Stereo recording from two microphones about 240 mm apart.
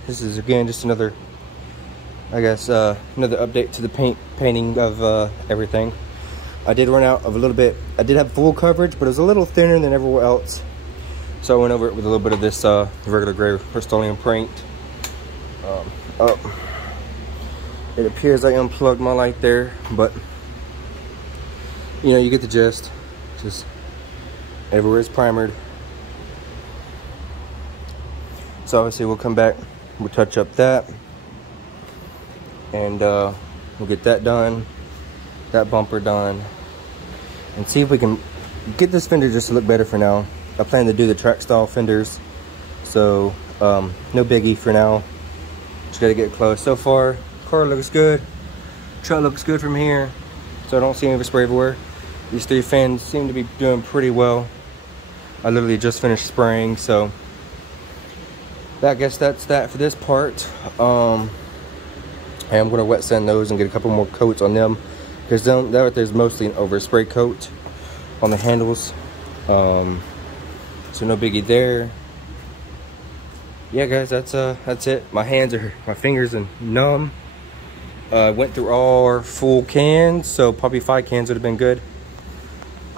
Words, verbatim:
This is again just another, I guess, uh, another update to the paint painting of uh, everything. I did run out of a little bit. I did have full coverage, but it was a little thinner than everywhere else. So I went over it with a little bit of this uh, regular gray Rust-Oleum paint. Um, up. It appears I unplugged my light there, but you know, you get the gist. Just everywhere is primered. So obviously we'll come back, we'll touch up that, and uh, we'll get that done, that bumper done, and see if we can get this fender just to look better for now. I plan to do the track style fenders, so um, no biggie for now. Just gotta get close. So far, car looks good, truck looks good from here, so I don't see any spray everywhere. These three fans seem to be doing pretty well. I literally just finished spraying, so I guess that's that for this part. Um, and I'm gonna wet sand those and get a couple more coats on them, because that right there's mostly an overspray coat on the handles. Um, so no biggie there. Yeah, guys, that's uh, that's it. My hands are, my fingers are numb. I uh, went through all our full cans, so probably five cans would have been good.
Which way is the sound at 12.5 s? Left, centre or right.
Centre.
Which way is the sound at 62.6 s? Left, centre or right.
Left.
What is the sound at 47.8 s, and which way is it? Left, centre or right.
Speech, centre.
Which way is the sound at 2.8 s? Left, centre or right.
Left.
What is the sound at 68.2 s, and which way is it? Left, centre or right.
Speech, left.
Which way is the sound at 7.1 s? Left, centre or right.
Centre.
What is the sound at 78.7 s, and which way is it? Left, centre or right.
Speech, left.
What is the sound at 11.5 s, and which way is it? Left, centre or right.
Speech, left.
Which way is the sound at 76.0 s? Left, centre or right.
Centre.